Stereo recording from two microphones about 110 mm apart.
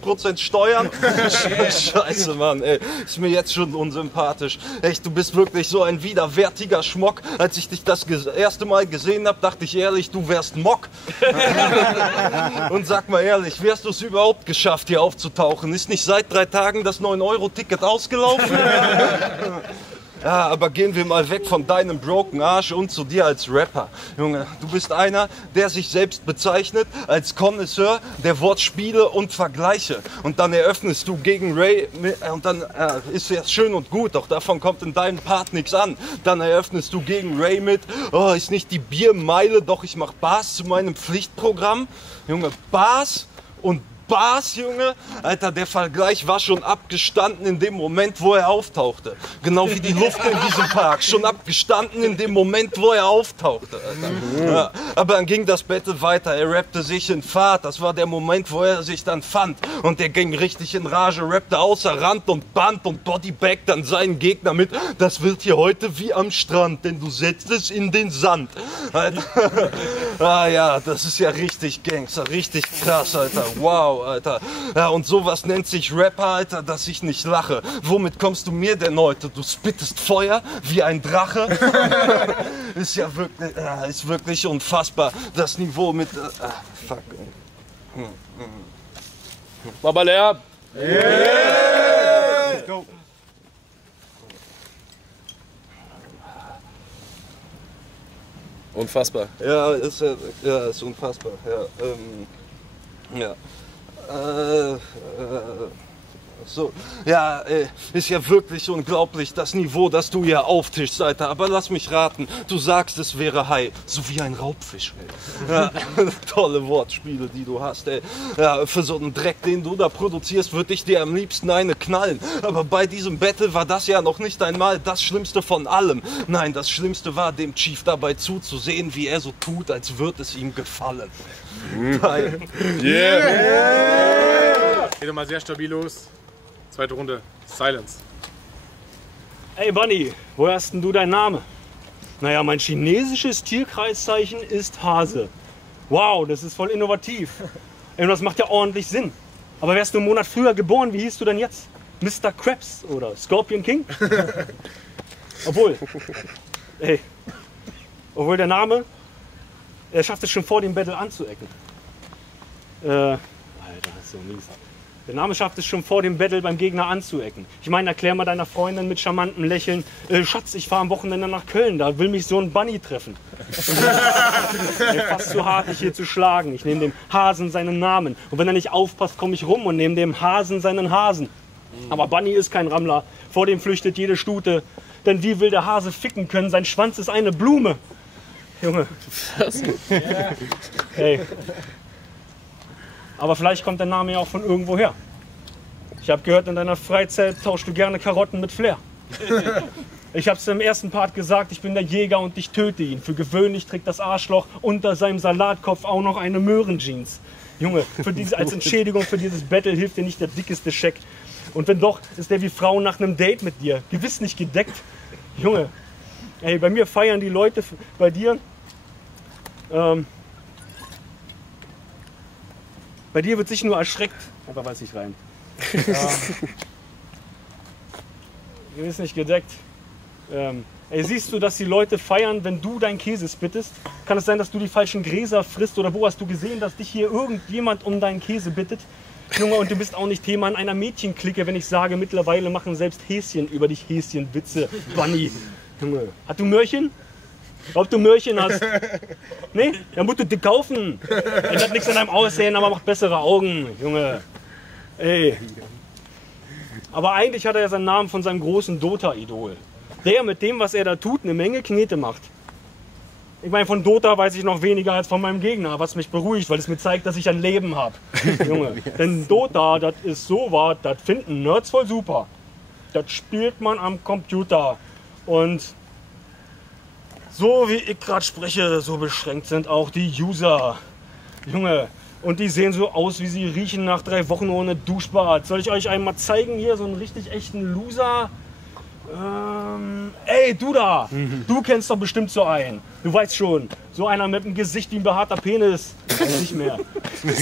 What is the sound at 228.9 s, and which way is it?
Speech, 10° left (ahead or behind).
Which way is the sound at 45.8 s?
5° right (ahead or behind).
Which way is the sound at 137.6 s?
Centre (ahead or behind).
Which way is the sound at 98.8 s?
5° left (ahead or behind).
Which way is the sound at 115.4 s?
5° right (ahead or behind).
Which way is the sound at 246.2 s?
5° left (ahead or behind).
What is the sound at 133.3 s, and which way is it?
Speech, 30° right (ahead or behind).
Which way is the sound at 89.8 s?
Centre (ahead or behind).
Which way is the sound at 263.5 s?
10° left (ahead or behind).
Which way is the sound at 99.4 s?
10° right (ahead or behind).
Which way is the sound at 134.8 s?
5° right (ahead or behind).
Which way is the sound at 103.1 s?
5° right (ahead or behind).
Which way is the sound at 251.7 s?
Centre (ahead or behind).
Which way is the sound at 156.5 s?
10° left (ahead or behind).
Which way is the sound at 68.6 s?
5° right (ahead or behind).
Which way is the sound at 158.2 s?
15° left (ahead or behind).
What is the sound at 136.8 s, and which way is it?
Speech, centre (ahead or behind).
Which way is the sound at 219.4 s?
10° left (ahead or behind).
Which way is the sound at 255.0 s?
15° left (ahead or behind).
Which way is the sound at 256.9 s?
10° left (ahead or behind).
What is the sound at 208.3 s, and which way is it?
Speech, 10° left (ahead or behind).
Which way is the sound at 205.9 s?
5° left (ahead or behind).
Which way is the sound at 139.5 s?
10° left (ahead or behind).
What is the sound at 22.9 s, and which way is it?
Speech, 5° right (ahead or behind).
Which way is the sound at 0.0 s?
5° right (ahead or behind).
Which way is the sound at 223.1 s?
10° left (ahead or behind).